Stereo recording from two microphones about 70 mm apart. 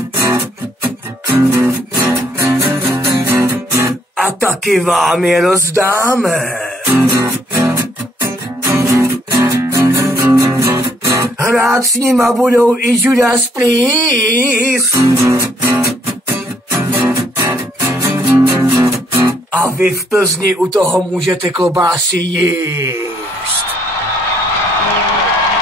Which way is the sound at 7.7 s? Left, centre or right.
Right.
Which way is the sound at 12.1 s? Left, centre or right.
Centre.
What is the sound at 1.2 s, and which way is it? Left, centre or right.
Music, right.